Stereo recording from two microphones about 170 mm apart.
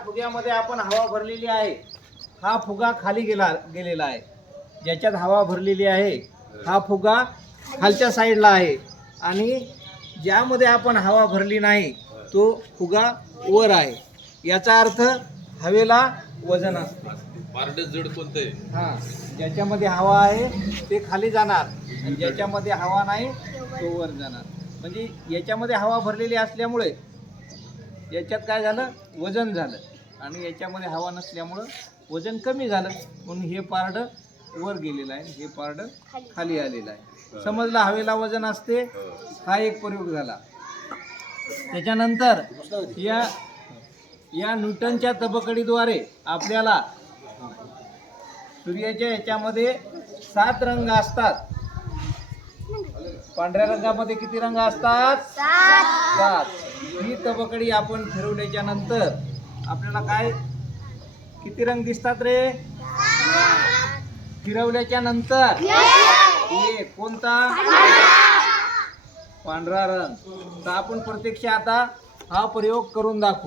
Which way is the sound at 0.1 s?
5° right (ahead or behind).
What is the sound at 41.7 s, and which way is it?
A man's voice, 5° right (ahead or behind).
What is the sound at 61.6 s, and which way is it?
Speech, 10° right (ahead or behind).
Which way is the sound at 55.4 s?
15° right (ahead or behind).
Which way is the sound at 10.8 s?
70° left (ahead or behind).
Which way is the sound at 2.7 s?
5° right (ahead or behind).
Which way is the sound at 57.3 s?
Centre (ahead or behind).